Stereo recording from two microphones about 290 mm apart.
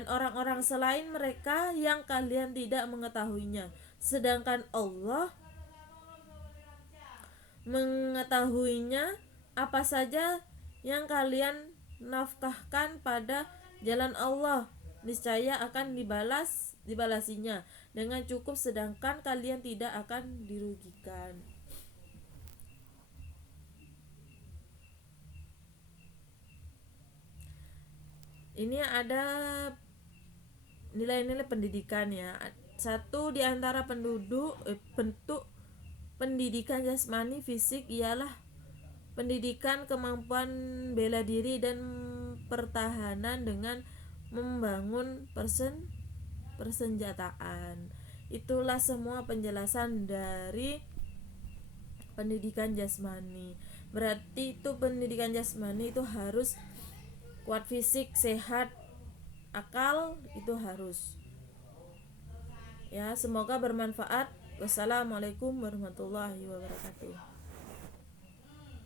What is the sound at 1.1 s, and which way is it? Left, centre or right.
A woman's voice, centre.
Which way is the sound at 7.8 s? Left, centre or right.
Centre.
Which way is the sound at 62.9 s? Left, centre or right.
Centre.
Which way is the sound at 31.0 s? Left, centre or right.
Centre.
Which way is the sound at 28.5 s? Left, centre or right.
Centre.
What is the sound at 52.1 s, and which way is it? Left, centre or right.
A woman's voice, centre.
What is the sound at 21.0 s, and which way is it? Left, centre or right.
A woman's voice, centre.